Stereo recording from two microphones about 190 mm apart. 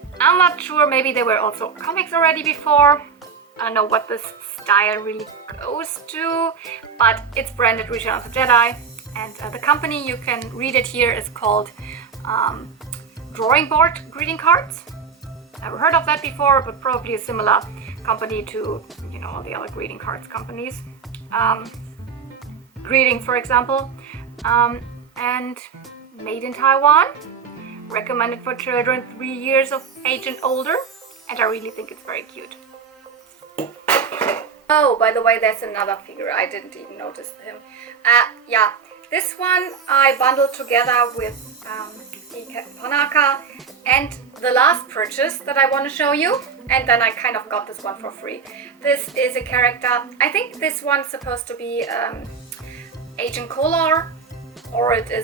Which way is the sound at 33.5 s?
5° left (ahead or behind).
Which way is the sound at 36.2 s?
10° left (ahead or behind).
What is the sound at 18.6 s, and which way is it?
Speech, 30° left (ahead or behind).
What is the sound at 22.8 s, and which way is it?
A woman's voice, 10° left (ahead or behind).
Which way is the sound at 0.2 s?
10° left (ahead or behind).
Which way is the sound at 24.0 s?
10° left (ahead or behind).